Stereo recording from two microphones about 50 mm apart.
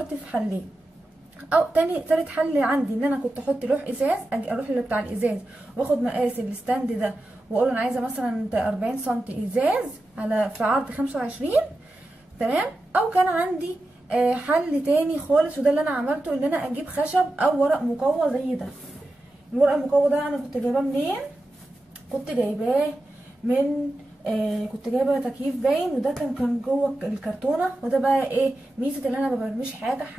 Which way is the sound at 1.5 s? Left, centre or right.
Right.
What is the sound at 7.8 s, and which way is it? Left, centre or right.
A woman's voice, centre.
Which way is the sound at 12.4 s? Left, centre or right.
Right.